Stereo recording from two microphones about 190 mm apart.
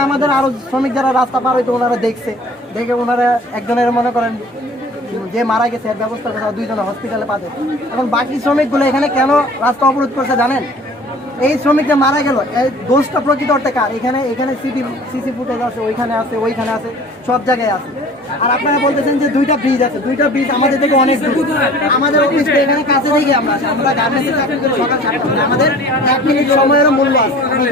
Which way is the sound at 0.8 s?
5° right (ahead or behind).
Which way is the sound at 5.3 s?
Centre (ahead or behind).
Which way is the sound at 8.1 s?
Centre (ahead or behind).